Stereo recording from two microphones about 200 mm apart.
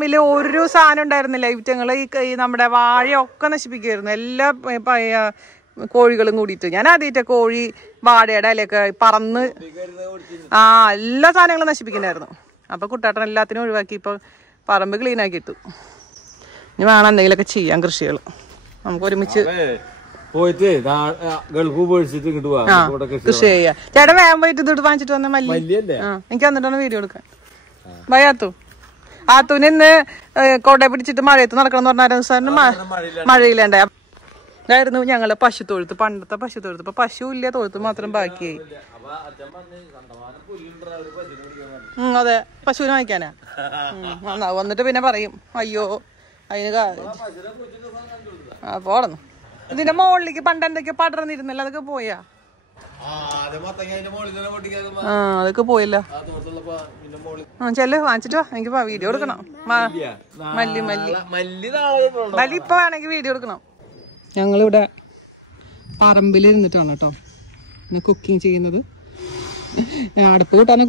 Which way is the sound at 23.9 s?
10° right (ahead or behind).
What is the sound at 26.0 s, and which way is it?
A man's voice, 20° right (ahead or behind).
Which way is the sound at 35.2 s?
Centre (ahead or behind).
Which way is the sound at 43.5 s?
55° right (ahead or behind).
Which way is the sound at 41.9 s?
30° right (ahead or behind).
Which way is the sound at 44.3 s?
20° right (ahead or behind).